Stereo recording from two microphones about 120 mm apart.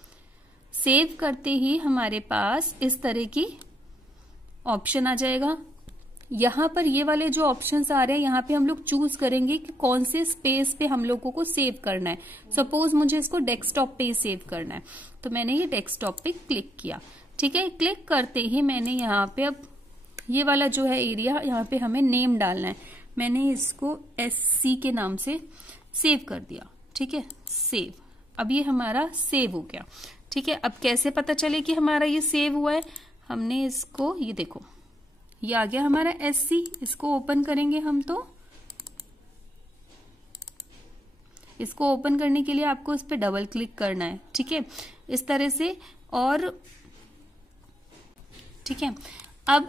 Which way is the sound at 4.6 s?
10° right (ahead or behind).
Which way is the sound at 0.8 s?
10° right (ahead or behind).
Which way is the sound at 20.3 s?
15° right (ahead or behind).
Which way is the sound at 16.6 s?
15° right (ahead or behind).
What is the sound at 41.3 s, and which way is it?
A woman's voice, 10° right (ahead or behind).